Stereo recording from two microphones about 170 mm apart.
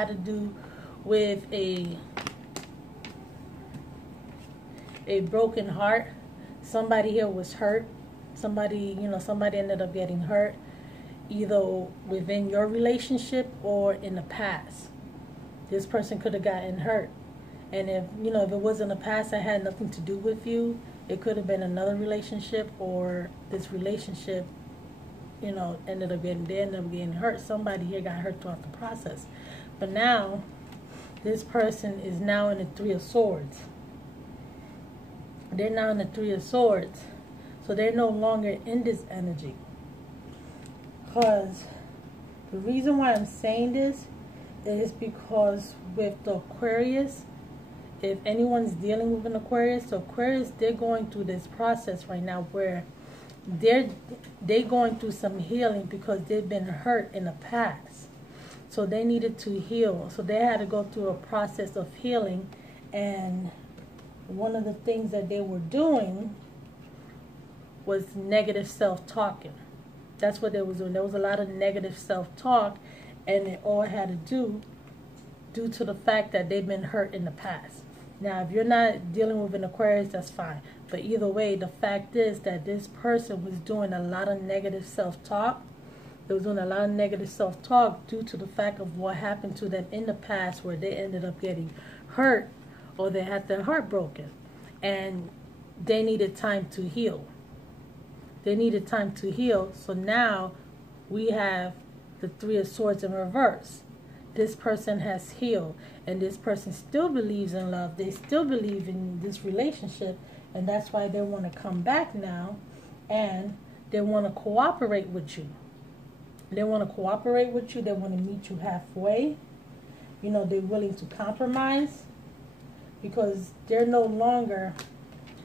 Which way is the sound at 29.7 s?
10° right (ahead or behind).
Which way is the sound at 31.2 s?
5° right (ahead or behind).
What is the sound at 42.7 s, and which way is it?
A woman's voice, 15° right (ahead or behind).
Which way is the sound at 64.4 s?
20° right (ahead or behind).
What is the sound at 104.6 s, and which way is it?
A woman's voice, centre (ahead or behind).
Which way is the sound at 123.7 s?
15° right (ahead or behind).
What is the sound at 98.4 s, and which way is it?
Speech, centre (ahead or behind).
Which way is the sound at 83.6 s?
5° right (ahead or behind).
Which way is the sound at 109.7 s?
15° right (ahead or behind).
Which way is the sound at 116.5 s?
5° right (ahead or behind).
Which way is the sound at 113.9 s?
5° right (ahead or behind).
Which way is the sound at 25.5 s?
5° right (ahead or behind).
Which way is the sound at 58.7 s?
5° right (ahead or behind).